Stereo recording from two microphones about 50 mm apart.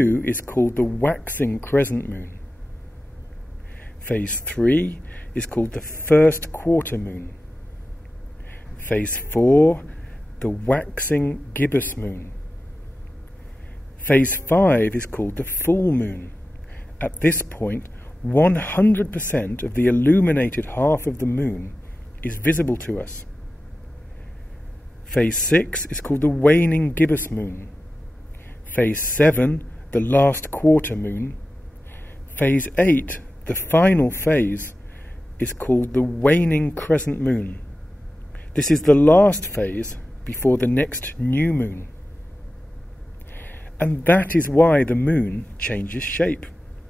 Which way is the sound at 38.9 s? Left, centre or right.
Left.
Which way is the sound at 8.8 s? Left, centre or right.
Left.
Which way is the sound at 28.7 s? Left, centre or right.
Left.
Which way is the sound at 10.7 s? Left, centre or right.
Left.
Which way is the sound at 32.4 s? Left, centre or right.
Left.